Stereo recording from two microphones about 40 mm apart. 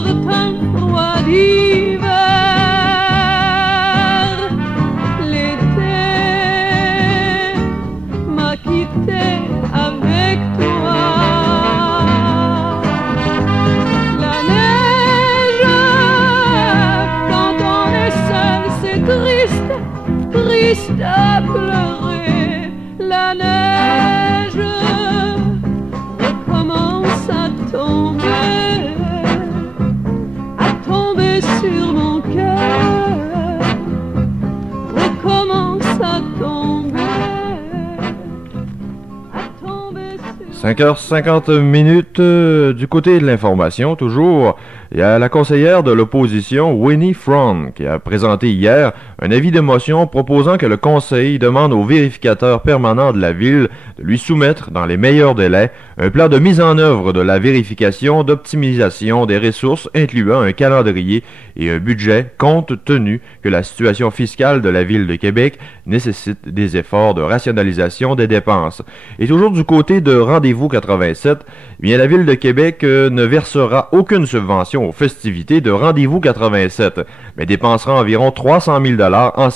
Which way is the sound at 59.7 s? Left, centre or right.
Left.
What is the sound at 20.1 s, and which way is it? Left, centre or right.
Music, left.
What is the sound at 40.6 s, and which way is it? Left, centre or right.
Speech, left.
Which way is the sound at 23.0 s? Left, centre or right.
Left.